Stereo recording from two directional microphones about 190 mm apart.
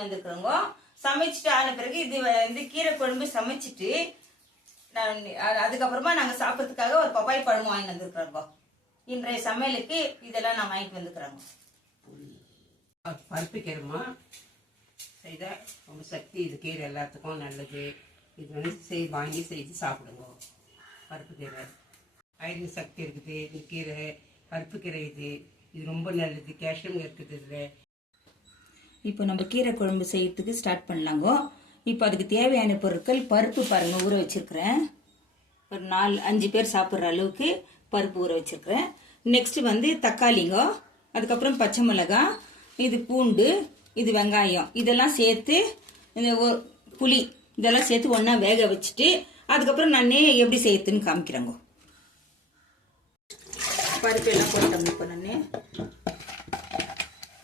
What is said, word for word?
வந்துருக்குறோங்க. சமைச்சிட்டு ஆன பிறகு இது வந்து கீரை குழம்பு சமைச்சிட்டு நான் அதுக்கப்புறமா நாங்கள் சாப்பிட்றதுக்காக ஒரு பப்பாய் பழமும் வாங்கிட்டு வந்துருக்குறோங்க. இன்றைய சமையலுக்கு இதெல்லாம் நான் வாங்கிட்டு வந்துருக்குறோங்க. பருப்பு கீரைமா செய்தால் ரொம்ப சக்தி, இது கீரை எல்லாத்துக்கும் நல்லது. இது வந்து செய் வாங்கி செய்து சாப்பிடுங்க. பருப்பு கீரை ஐரன் சக்தி இருக்குது. இந்த கீரை பருப்பு கீரை இது இது ரொம்ப நல்லது, கேல்சியம் இருக்குது இதில். இப்போ நம்ம கீரை குழம்பு செய்யறதுக்கு ஸ்டார்ட் பண்ணலாங்க. இப்போ அதுக்கு தேவையான பொருட்கள் பருப்பு பாருங்க ஊற வச்சிருக்கிறேன். ஒரு நாலு அஞ்சு பேர் சாப்பிட்ற அளவுக்கு பருப்பு ஊற வச்சிருக்கிறேன். நெக்ஸ்ட் வந்து தக்காளிங்க, அதுக்கப்புறம் பச்சை மிளகாய், இது பூண்டு, இது வெங்காயம், இதெல்லாம் சேர்த்து இந்த புளி இதெல்லாம் சேர்த்து ஒன்றா வேக வச்சுட்டு அதுக்கப்புறம் நான் எப்படி செய்யறதுன்னு காமிக்கிறேங்க. பருப்பு எல்லாம் போட்டோம். இப்போ நான்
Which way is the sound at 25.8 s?
5° left (ahead or behind).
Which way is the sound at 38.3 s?
35° left (ahead or behind).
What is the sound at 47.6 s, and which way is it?
Speech, 40° left (ahead or behind).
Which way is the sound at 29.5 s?
55° left (ahead or behind).